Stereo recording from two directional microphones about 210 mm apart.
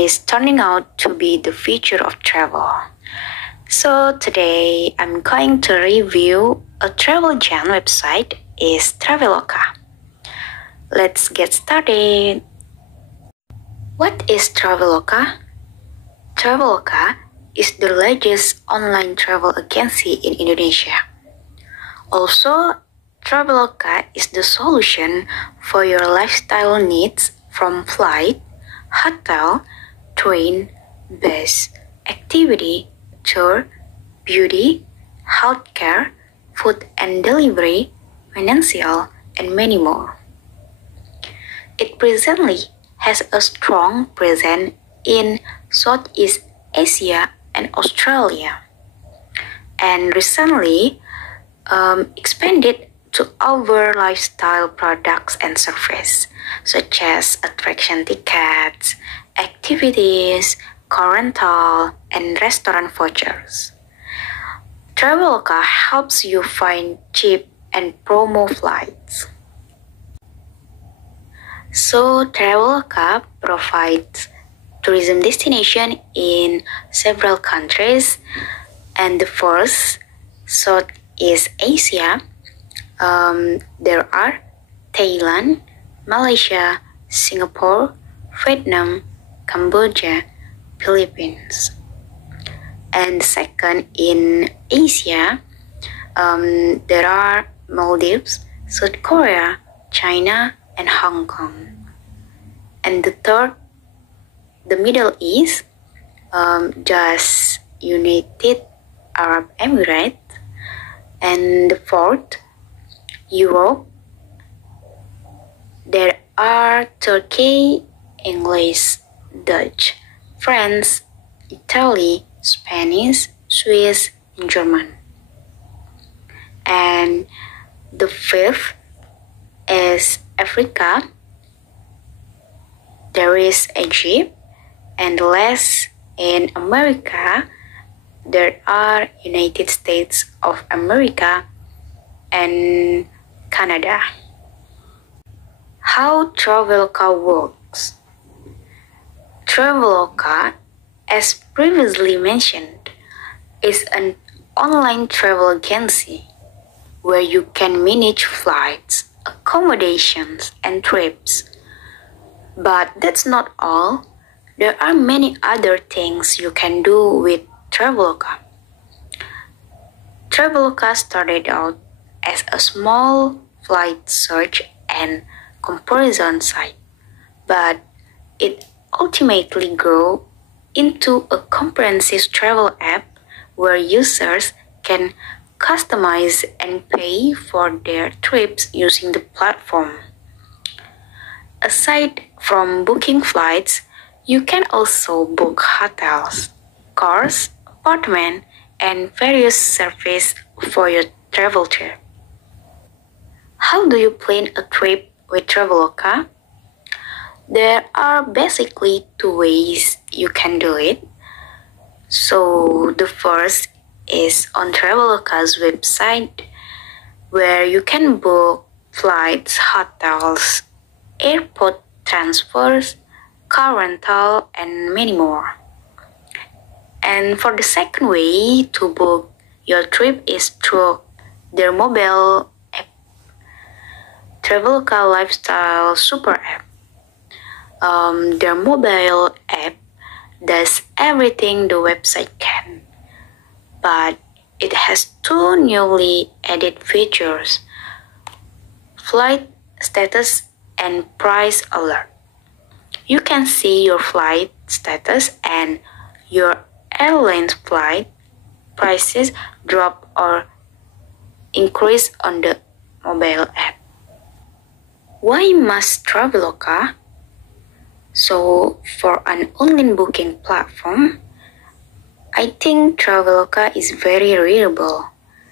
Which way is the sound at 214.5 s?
55° left (ahead or behind).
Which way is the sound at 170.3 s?
55° left (ahead or behind).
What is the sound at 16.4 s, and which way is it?
A woman's voice, 55° left (ahead or behind).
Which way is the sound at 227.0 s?
55° left (ahead or behind).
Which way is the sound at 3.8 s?
55° left (ahead or behind).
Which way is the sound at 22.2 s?
55° left (ahead or behind).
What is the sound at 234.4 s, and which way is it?
Speech, 55° left (ahead or behind).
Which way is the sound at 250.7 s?
55° left (ahead or behind).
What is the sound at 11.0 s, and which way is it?
A woman's voice, 55° left (ahead or behind).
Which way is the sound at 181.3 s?
55° left (ahead or behind).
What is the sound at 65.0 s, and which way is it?
A woman's voice, 55° left (ahead or behind).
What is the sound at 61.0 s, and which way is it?
Speech, 55° left (ahead or behind).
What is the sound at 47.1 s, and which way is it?
Speech, 55° left (ahead or behind).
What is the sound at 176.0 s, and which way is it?
Speech, 55° left (ahead or behind).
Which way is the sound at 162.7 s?
55° left (ahead or behind).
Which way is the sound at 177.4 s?
55° left (ahead or behind).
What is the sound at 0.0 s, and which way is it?
A woman's voice, 55° left (ahead or behind).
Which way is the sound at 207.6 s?
55° left (ahead or behind).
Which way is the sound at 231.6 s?
55° left (ahead or behind).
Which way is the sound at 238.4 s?
55° left (ahead or behind).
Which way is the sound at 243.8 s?
55° left (ahead or behind).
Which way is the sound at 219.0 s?
55° left (ahead or behind).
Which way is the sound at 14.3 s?
55° left (ahead or behind).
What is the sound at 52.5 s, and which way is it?
A woman's voice, 55° left (ahead or behind).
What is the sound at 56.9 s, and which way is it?
A woman's voice, 55° left (ahead or behind).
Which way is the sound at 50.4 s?
60° left (ahead or behind).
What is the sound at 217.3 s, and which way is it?
A woman's voice, 55° left (ahead or behind).